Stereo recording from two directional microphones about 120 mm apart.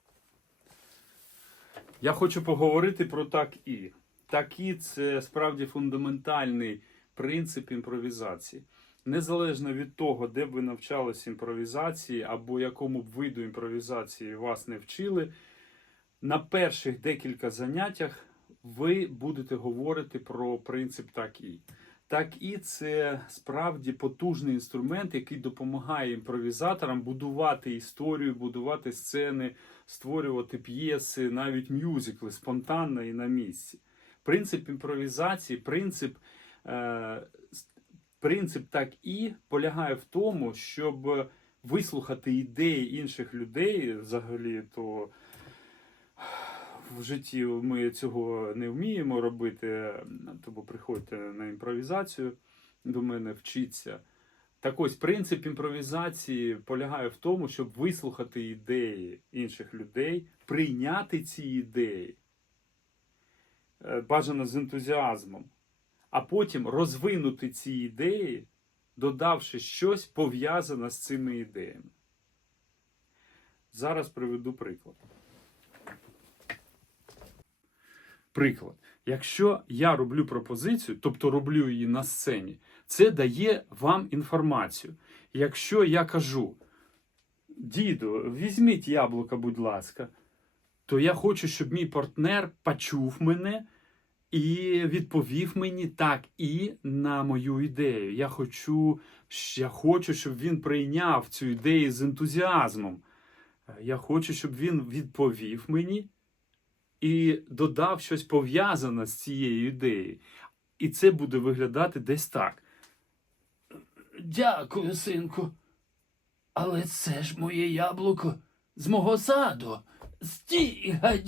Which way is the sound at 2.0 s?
20° left (ahead or behind).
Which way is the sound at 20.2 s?
20° left (ahead or behind).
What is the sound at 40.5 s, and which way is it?
A man's voice, 25° left (ahead or behind).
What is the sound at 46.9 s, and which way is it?
A man's voice, 20° left (ahead or behind).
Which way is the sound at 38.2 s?
20° left (ahead or behind).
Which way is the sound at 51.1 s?
20° left (ahead or behind).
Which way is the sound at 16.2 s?
20° left (ahead or behind).